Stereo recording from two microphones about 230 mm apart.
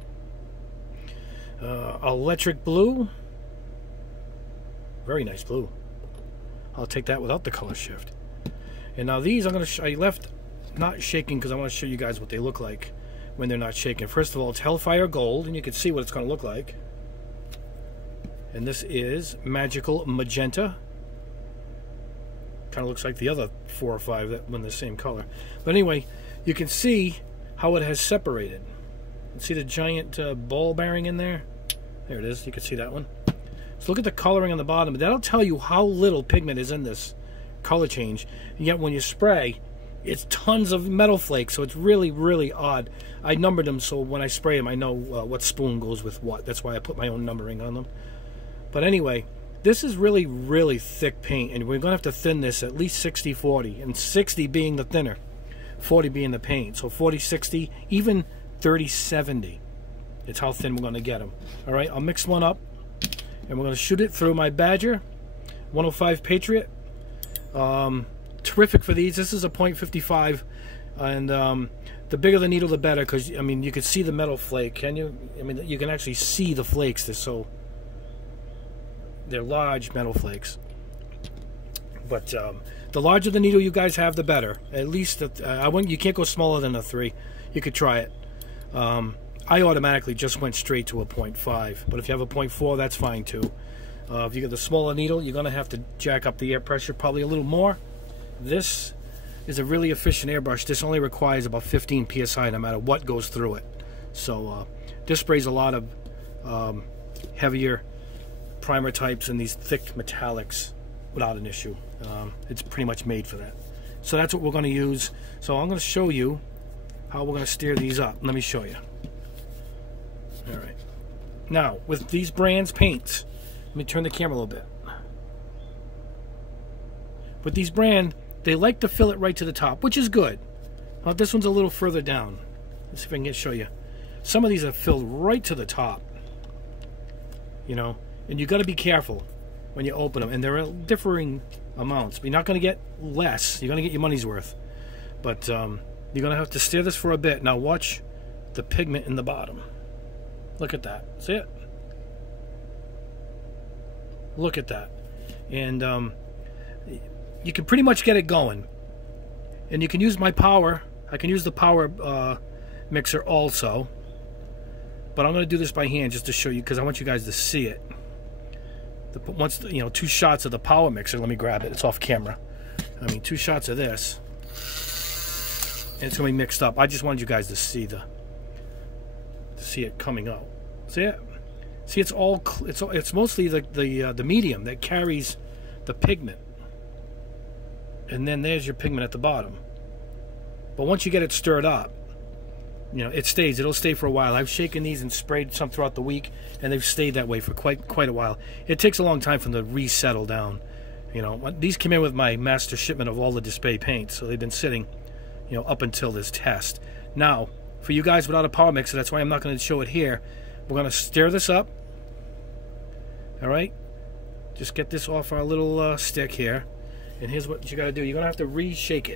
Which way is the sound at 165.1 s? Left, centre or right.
Left.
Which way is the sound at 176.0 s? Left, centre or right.
Left.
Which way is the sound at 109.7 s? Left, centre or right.
Left.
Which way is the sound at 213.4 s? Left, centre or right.
Left.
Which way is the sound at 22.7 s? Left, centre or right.
Left.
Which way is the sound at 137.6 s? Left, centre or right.
Left.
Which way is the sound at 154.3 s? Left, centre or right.
Left.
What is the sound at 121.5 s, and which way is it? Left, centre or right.
Speech, left.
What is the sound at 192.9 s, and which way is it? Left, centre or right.
Speech, left.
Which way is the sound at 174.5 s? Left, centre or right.
Centre.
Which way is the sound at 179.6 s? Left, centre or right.
Left.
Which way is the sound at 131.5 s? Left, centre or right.
Left.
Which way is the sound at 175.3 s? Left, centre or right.
Centre.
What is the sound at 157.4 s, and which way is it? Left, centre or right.
Speech, left.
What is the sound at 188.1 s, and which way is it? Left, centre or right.
Speech, left.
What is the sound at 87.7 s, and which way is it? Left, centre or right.
Speech, left.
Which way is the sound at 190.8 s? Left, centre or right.
Left.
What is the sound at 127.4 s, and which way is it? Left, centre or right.
Speech, left.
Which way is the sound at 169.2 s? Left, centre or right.
Left.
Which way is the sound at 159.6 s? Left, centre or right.
Left.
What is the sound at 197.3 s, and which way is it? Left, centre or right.
Speech, left.